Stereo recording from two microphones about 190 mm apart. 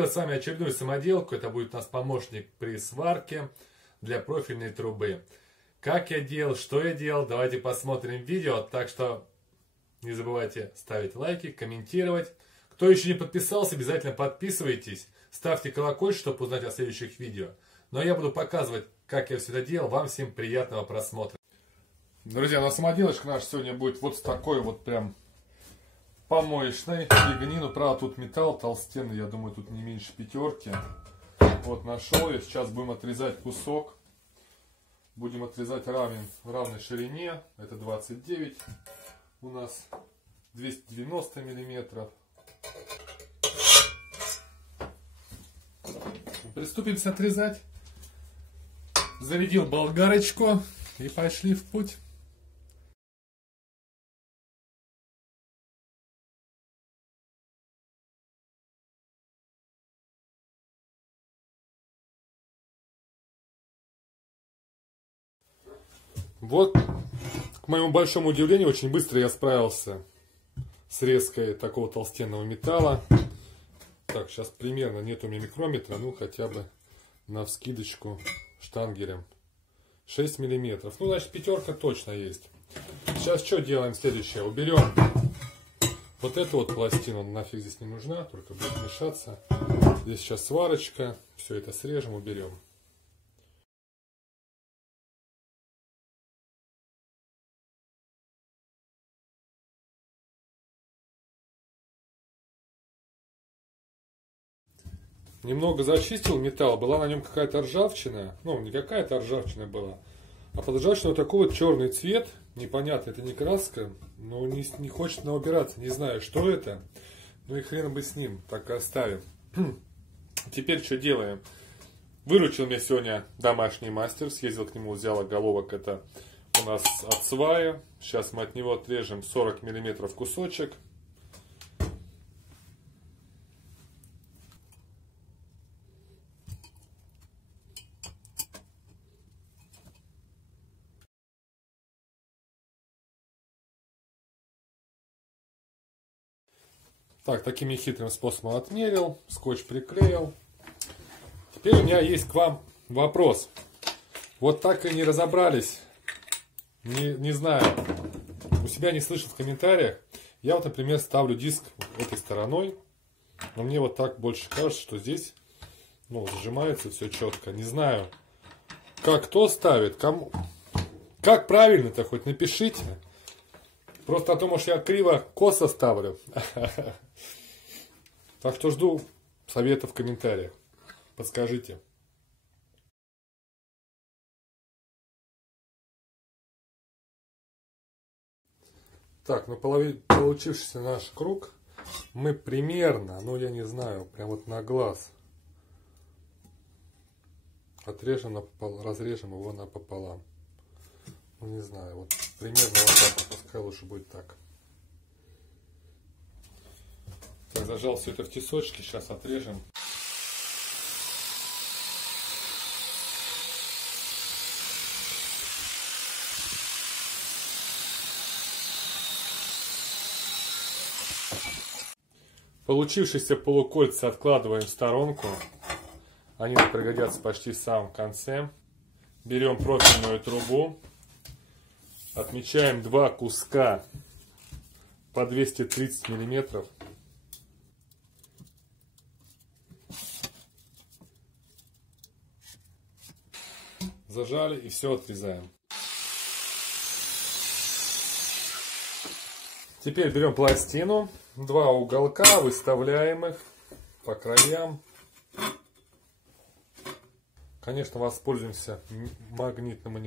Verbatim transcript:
С вами очередную самоделку. Это будет у нас помощник при сварке для профильной трубы. Как я делал, что я делал, давайте посмотрим видео. Так что не забывайте ставить лайки, комментировать. Кто еще не подписался, обязательно подписывайтесь. Ставьте колокольчик, чтобы узнать о следующих видео. Но я буду показывать, как я все это делал. Вам всем приятного просмотра. Друзья, ну самоделочка наша сегодня будет вот с такой вот прям помоечной фигни. Ну, правда, тут металл толстенный, я думаю, тут не меньше пятерки. Вот нашел я. Сейчас будем отрезать кусок. Будем отрезать равен, в равной ширине. Это двадцать девять. У нас двести девяносто миллиметров. Приступимся отрезать. Зарядил болгарочку и пошли в путь. Вот, к моему большому удивлению, очень быстро я справился с резкой такого толстенного металла. Так, сейчас примерно нет у меня микрометра, ну хотя бы навскидочку штангелем. шесть миллиметров. Ну, значит, пятерка точно есть. Сейчас что делаем следующее? Уберем вот эту вот пластину, нафиг здесь не нужна, только будет мешаться. Здесь сейчас сварочка, все это срежем, уберем. Немного зачистил металл, была на нем какая-то ржавчина, ну не какая-то ржавчина была, а под ржавчиной вот такой вот черный цвет, непонятно, это не краска, но не, не хочет она убираться, не знаю, что это, ну и хрен бы с ним, так и оставим. Теперь что делаем? Выручил меня сегодня домашний мастер, съездил к нему, взял оголовок, это у нас от свая, сейчас мы от него отрежем сорок миллиметров кусочек. Так, таким нехитрым способом отмерил, скотч приклеил. Теперь у меня есть к вам вопрос. Вот так и не разобрались, не, не знаю, у себя не слышал в комментариях. Я вот, например, ставлю диск этой стороной, но мне вот так больше кажется, что здесь, ну, зажимается все четко. Не знаю, как кто ставит, кому, как правильно-то, хоть напишите. Просто потому, что я криво-косо ставлю. Так что жду советов в комментариях. Подскажите. Так, ну получившийся наш круг мы примерно, ну я не знаю, прям вот на глаз отрежем, напопол, разрежем его напополам. Ну не знаю, вот примерно вот так, пускай лучше будет так. Так, зажал все это в тесочки, сейчас отрежем. Получившиеся полукольца откладываем в сторонку. Они нам пригодятся почти в самом конце. Берем профильную трубу. Отмечаем два куска по двести тридцать миллиметров. Зажали и все отрезаем. Теперь берем пластину, два уголка, выставляем их по краям. Конечно, воспользуемся магнитным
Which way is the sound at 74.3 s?
35° left (ahead or behind).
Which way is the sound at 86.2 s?
35° left (ahead or behind).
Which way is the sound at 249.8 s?
20° left (ahead or behind).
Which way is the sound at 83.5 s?
30° left (ahead or behind).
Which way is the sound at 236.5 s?
25° right (ahead or behind).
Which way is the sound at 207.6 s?
35° left (ahead or behind).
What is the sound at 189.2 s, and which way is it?
Speech, 15° left (ahead or behind).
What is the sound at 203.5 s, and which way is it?
Speech, 20° left (ahead or behind).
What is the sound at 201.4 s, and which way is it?
Speech, 15° left (ahead or behind).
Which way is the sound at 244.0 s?
35° left (ahead or behind).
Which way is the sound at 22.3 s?
55° left (ahead or behind).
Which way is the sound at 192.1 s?
Centre (ahead or behind).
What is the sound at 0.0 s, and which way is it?
Speech, centre (ahead or behind).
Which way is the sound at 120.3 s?
30° right (ahead or behind).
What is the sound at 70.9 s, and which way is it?
Speech, 35° left (ahead or behind).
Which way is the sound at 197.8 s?
5° left (ahead or behind).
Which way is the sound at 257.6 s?
20° left (ahead or behind).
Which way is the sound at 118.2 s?
10° right (ahead or behind).